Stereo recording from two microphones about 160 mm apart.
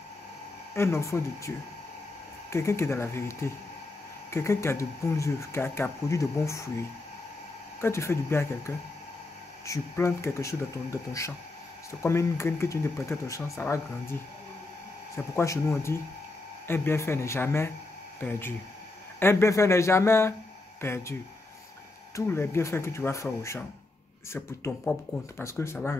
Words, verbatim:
Un enfant de Dieu, quelqu'un qui est dans la vérité, quelqu'un qui a de bons œuvres, qui a, qui a produit de bons fruits. Quand tu fais du bien à quelqu'un, tu plantes quelque chose dans ton, dans ton champ. C'est comme une graine que tu viens de planter dans ton champ, ça va grandir. C'est pourquoi chez nous on dit, un bienfait n'est jamais perdu. Un bienfait n'est jamais perdu. Tous les bienfaits que tu vas faire au champ, c'est pour ton propre compte parce que ça va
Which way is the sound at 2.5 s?
15° left (ahead or behind).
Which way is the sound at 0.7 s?
15° left (ahead or behind).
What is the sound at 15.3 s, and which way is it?
Speech, 15° left (ahead or behind).